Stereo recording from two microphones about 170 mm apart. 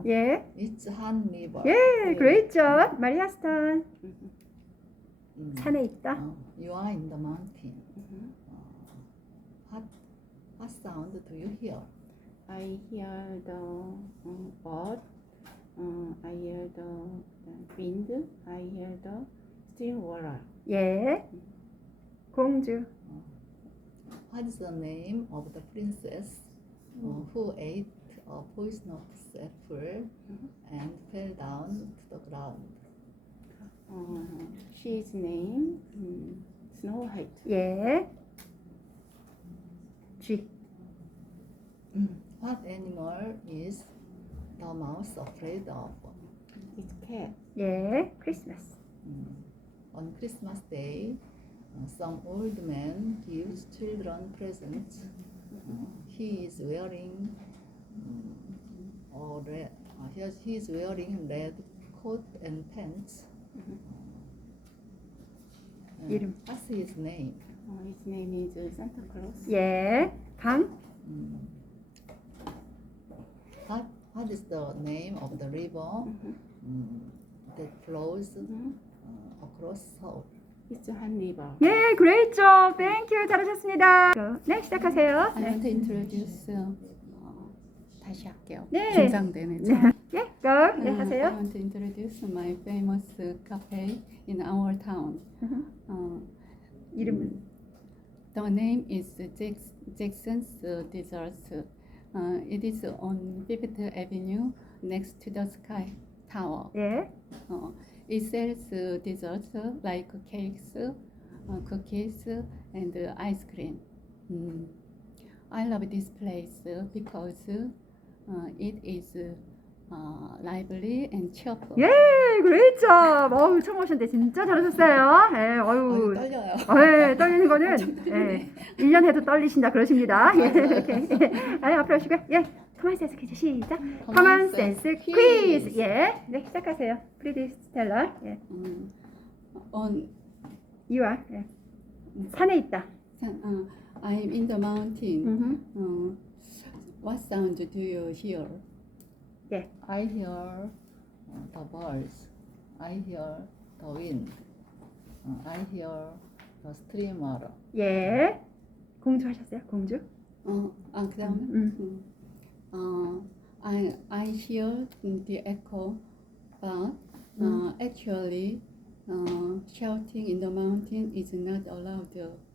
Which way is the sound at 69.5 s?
5° left (ahead or behind).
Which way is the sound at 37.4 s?
Centre (ahead or behind).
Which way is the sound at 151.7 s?
25° left (ahead or behind).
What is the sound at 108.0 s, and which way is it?
A woman's voice, centre (ahead or behind).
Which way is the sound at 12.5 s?
15° left (ahead or behind).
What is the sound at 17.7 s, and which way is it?
A woman's voice, 20° left (ahead or behind).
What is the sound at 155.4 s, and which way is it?
A woman's voice, 20° left (ahead or behind).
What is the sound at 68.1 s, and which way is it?
A woman's voice, 20° left (ahead or behind).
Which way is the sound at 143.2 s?
30° right (ahead or behind).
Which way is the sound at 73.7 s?
35° right (ahead or behind).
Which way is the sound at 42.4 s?
35° right (ahead or behind).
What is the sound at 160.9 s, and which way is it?
A woman's voice, 30° right (ahead or behind).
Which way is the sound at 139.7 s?
25° right (ahead or behind).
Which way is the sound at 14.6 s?
15° left (ahead or behind).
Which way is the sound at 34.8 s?
15° left (ahead or behind).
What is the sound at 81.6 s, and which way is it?
A woman's voice, 10° right (ahead or behind).